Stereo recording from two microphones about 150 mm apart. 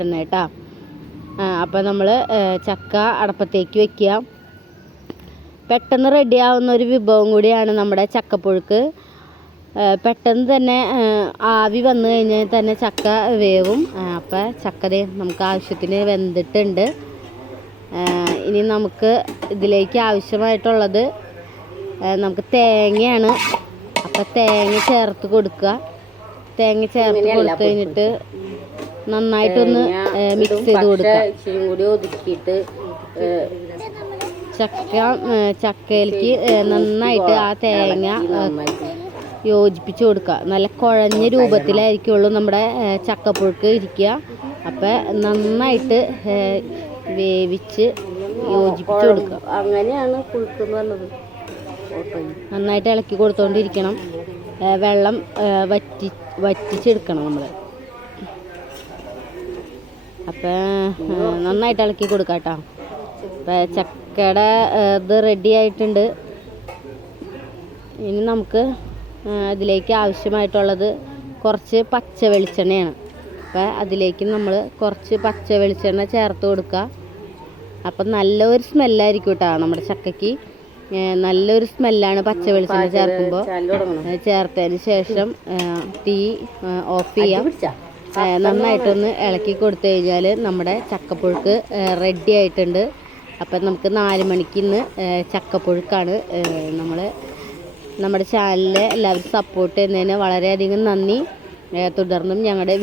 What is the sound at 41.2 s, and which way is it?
A woman's voice, 15° right (ahead or behind).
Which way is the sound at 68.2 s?
15° right (ahead or behind).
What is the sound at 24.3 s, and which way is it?
Speech, 15° right (ahead or behind).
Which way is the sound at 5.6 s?
15° right (ahead or behind).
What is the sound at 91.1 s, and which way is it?
Speech, 15° right (ahead or behind).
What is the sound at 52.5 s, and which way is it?
A woman's voice, 15° right (ahead or behind).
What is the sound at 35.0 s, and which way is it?
Speech, 20° right (ahead or behind).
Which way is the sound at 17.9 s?
15° right (ahead or behind).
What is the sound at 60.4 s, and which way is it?
Speech, 20° right (ahead or behind).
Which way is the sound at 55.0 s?
20° right (ahead or behind).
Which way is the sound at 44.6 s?
15° right (ahead or behind).